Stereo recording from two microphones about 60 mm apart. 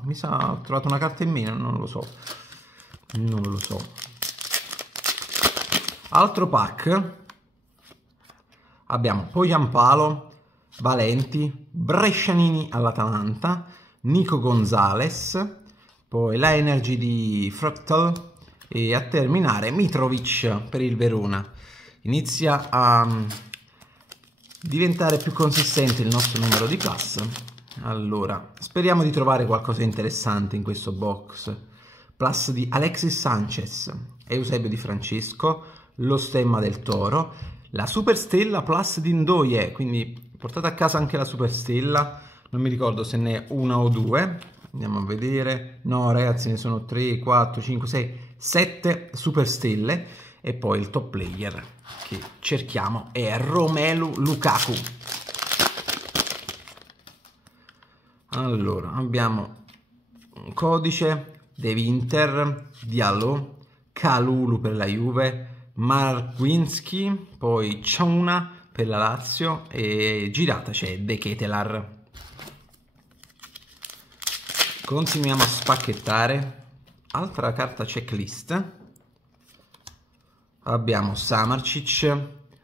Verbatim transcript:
Mi sa, ho trovato una carta in meno, non lo so. Non lo so. Altro pack. Abbiamo Poyampalo, Valenti, Brescianini all'Atalanta, Nico Gonzalez, poi la Energy di Fractal e a terminare Mitrovic per il Verona. Inizia a diventare più consistente il nostro numero di classe. Allora, speriamo di trovare qualcosa di interessante in questo box. Plus di Alexis Sanchez, Eusebio Di Francesco, lo stemma del Toro, la Superstella plus di Ndoye, quindi portate a casa anche la Superstella, non mi ricordo se ne è una o due, andiamo a vedere, no ragazzi ne sono tre, quattro, cinque, sei, sette Superstelle e poi il top player che cerchiamo è Romelu Lukaku. Allora, abbiamo un codice, De Winter, Diallo, Kalulu per la Juve, Marquinski, poi Ciauna per la Lazio e girata c'è De Ketelar. Continuiamo a spacchettare. Altra carta checklist. Abbiamo Samarcic,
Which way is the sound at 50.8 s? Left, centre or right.
Right.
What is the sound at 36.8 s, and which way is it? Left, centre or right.
Speech, right.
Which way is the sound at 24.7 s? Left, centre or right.
Right.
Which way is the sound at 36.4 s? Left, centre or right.
Right.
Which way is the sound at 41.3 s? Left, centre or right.
Right.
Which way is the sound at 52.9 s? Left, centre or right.
Right.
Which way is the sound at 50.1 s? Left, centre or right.
Right.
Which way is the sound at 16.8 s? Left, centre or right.
Right.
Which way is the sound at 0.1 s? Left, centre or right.
Right.